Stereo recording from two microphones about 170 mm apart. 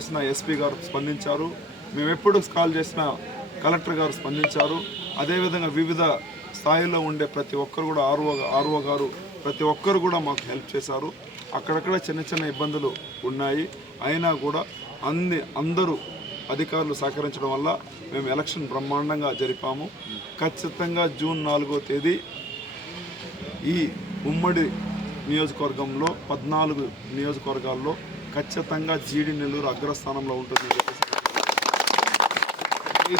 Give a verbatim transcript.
SP గారు స్పందించారు. మేము ఎప్పుడు కాల్ చేసినా కలెక్టర్ గారు స్పందించారు. అదేవిధంగా వివిధ స్థాయిలో ఉండే ప్రతి ఒక్కరు కూడా ఆర్ఓ ఆర్ఓ గారు ప్రతి ఒక్కరు కూడా మాకు హెల్ప్ చేశారు. అక్కడక్కడ చిన్న చిన్న ఇబ్బందులు ఉన్నాయి, అయినా కూడా అన్ని అందరూ అధికారులు సహకరించడం వల్ల మేము ఎలక్షన్ బ్రహ్మాండంగా జరిపాము. ఖచ్చితంగా జూన్ నాలుగో తేదీ ఈ ఉమ్మడి నియోజకవర్గంలో పద్నాలుగు నియోజకవర్గాల్లో ఖచ్చితంగా జీడి నెల్లూరు అగ్రస్థానంలో ఉంటుందని చెప్పేసి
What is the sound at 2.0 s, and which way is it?
Speech, 20° left (ahead or behind).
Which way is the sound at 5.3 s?
20° left (ahead or behind).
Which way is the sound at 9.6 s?
20° left (ahead or behind).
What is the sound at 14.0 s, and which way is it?
Speech, 20° left (ahead or behind).